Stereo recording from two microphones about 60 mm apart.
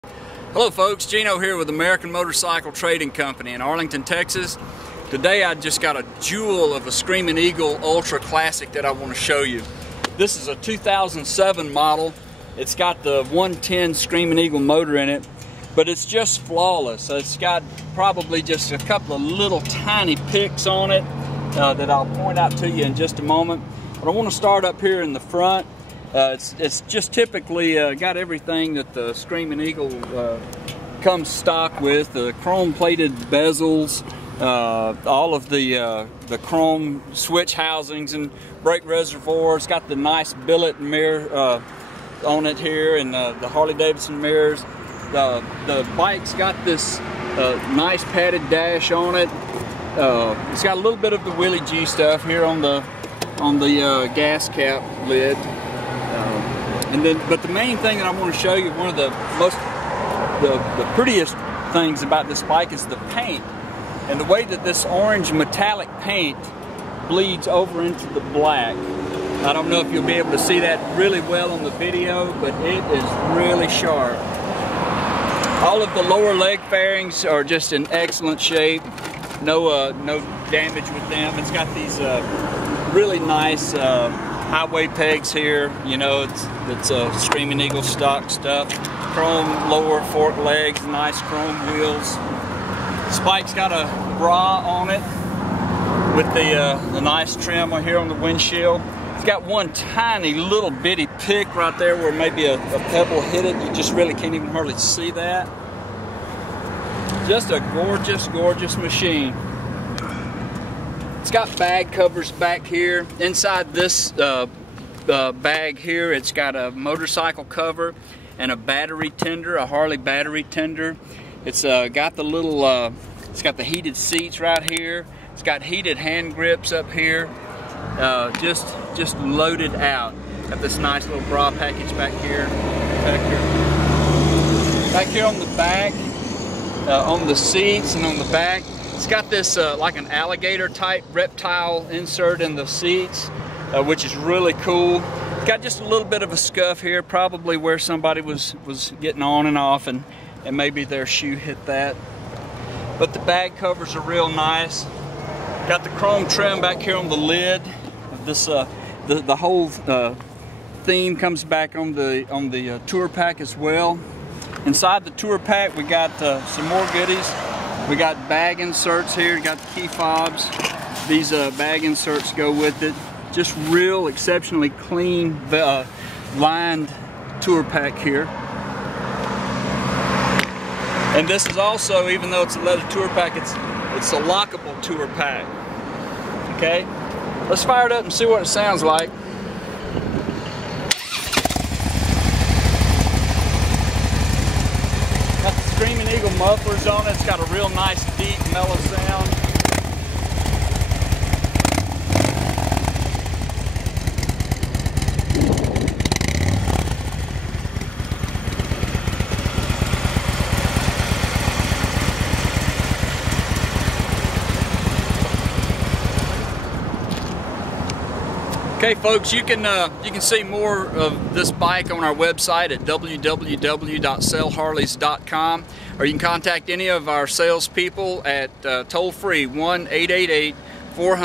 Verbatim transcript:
Hello folks, Gino here with American Motorcycle Trading Company in Arlington, Texas. Today I just got a jewel of a Screaming Eagle Ultra Classic that I want to show you. This is a two thousand seven model. It's got the one ten Screaming Eagle motor in it, but it's just flawless. It's got probably just a couple of little tiny picks on it uh, that I'll point out to you in just a moment. But I want to start up here in the front. Uh, it's, it's just typically uh, got everything that the Screaming Eagle uh, comes stock with. The chrome plated bezels, uh, all of the, uh, the chrome switch housings and brake reservoir. It's got the nice billet mirror uh, on it here, and uh, the Harley-Davidson mirrors. Uh, the bike's got this uh, nice padded dash on it. Uh, it's got a little bit of the Willie G stuff here on the, on the uh, gas cap lid. Uh, and then, but the main thing that I want to show you, one of the most, the, the prettiest things about this bike is the paint, and the way that this orange metallic paint bleeds over into the black. I don't know if you'll be able to see that really well on the video, but it is really sharp. All of the lower leg fairings are just in excellent shape. No, uh, no damage with them. It's got these uh, really nice uh, highway pegs here, you know, it's, it's uh, Screaming Eagle stock stuff. Chrome lower fork legs, nice chrome wheels. This bike's got a bra on it with the, uh, the nice trim here on the windshield. It's got one tiny little bitty pick right there where maybe a, a pebble hit it. You just really can't even hardly see that. Just a gorgeous, gorgeous machine. It's got bag covers back here. Inside this uh, uh, bag here, it's got a motorcycle cover and a battery tender, a Harley battery tender. It's uh, got the little, uh, it's got the heated seats right here. It's got heated hand grips up here. Uh, just, just loaded out. Got this nice little bra package back here. Back here, back here on the back, uh, on the seats and on the back. It's got this uh, like an alligator type reptile insert in the seats, uh, which is really cool. It's got just a little bit of a scuff here, probably where somebody was, was getting on and off, and, and maybe their shoe hit that. But the bag covers are real nice. Got the chrome trim back here on the lid. This uh, the, the whole uh, theme comes back on the, on the uh, tour pack as well. Inside the tour pack we got uh, some more goodies. We got bag inserts here, got the key fobs. These uh, bag inserts go with it. Just real exceptionally clean uh, lined tour pack here. And this is also, even though it's a leather tour pack, it's, it's a lockable tour pack. Okay, let's fire it up and see what it sounds like. Got the Screaming Eagle mufflers on it. It's got a real nice deep mellow sound. Okay folks, you can uh, you can see more of this bike on our website at w w w dot sell harleys dot com, or you can contact any of our salespeople at uh, toll free one eight eight eight, four hundred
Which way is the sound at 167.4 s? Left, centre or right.
Centre.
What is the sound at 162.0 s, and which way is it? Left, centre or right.
Speech, right.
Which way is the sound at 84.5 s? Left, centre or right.
Centre.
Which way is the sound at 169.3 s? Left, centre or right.
Right.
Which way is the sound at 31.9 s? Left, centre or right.
Right.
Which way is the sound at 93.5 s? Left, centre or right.
Right.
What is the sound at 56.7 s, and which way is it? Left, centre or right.
Speech, right.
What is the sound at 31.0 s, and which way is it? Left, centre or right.
Speech, right.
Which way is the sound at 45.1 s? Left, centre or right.
Right.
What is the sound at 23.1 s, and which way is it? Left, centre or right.
Speech, left.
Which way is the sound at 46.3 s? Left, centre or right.
Right.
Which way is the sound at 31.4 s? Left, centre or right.
Right.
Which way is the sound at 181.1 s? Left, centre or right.
Centre.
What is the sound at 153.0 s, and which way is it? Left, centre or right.
Speech, centre.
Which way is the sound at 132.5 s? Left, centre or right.
Left.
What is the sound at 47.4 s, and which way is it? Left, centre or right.
Speech, right.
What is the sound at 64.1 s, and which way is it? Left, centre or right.
Speech, right.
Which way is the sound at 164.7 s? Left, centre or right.
Right.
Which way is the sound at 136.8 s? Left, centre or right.
Centre.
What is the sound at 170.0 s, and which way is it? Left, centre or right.
Speech, right.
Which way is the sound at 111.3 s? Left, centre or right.
Right.